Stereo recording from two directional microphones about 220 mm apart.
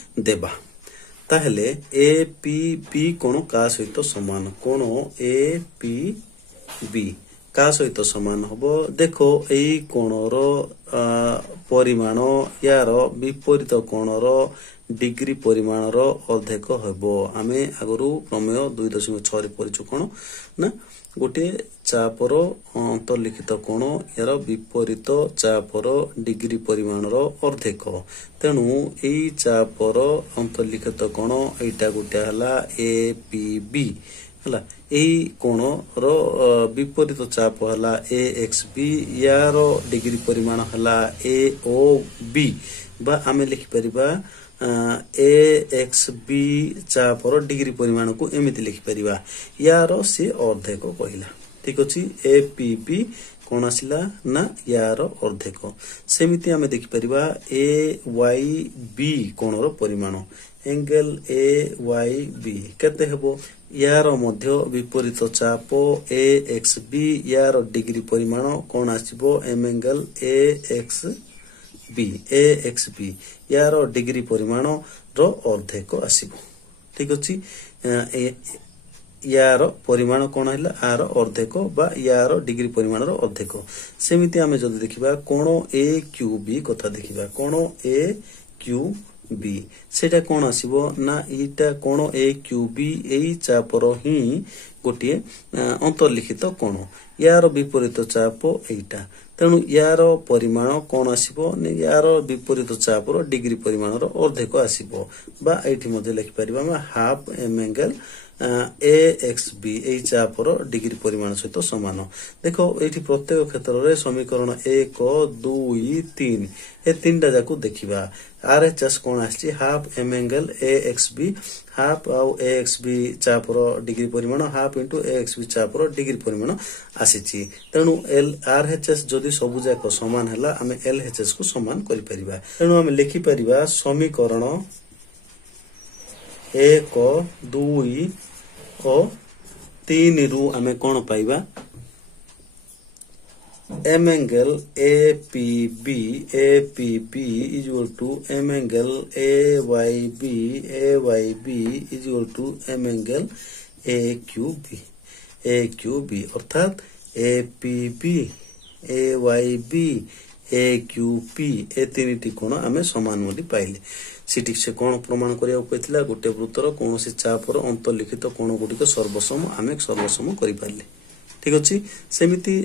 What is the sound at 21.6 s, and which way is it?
Speech, 45° left (ahead or behind).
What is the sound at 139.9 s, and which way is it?
Speech, 40° left (ahead or behind).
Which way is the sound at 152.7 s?
40° left (ahead or behind).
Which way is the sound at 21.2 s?
45° left (ahead or behind).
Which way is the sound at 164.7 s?
50° left (ahead or behind).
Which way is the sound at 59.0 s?
45° left (ahead or behind).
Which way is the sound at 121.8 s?
40° left (ahead or behind).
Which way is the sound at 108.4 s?
40° left (ahead or behind).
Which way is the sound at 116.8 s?
40° left (ahead or behind).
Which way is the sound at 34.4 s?
40° left (ahead or behind).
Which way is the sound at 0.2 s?
40° left (ahead or behind).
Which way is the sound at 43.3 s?
45° left (ahead or behind).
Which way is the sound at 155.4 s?
40° left (ahead or behind).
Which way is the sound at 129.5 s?
45° left (ahead or behind).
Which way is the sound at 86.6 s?
45° left (ahead or behind).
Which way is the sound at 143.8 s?
40° left (ahead or behind).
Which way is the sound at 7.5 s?
40° left (ahead or behind).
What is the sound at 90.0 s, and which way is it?
Speech, 40° left (ahead or behind).